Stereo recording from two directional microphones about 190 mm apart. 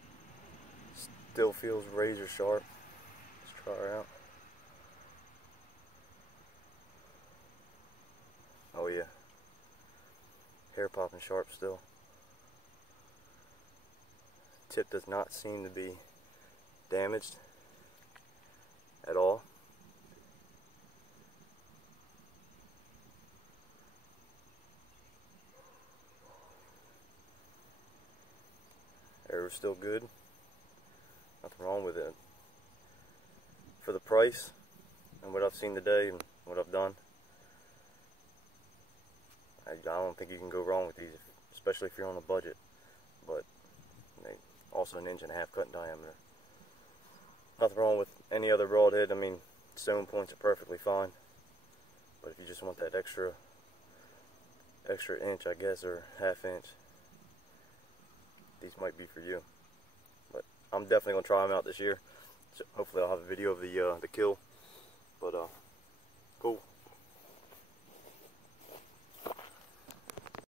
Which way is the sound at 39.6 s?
20° left (ahead or behind).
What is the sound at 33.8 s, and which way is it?
Speech, 20° left (ahead or behind).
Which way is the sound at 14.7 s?
15° left (ahead or behind).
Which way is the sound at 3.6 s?
10° left (ahead or behind).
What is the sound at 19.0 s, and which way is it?
Speech, 25° left (ahead or behind).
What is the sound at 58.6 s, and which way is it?
Speech, 20° left (ahead or behind).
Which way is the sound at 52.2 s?
20° left (ahead or behind).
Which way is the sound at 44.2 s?
20° left (ahead or behind).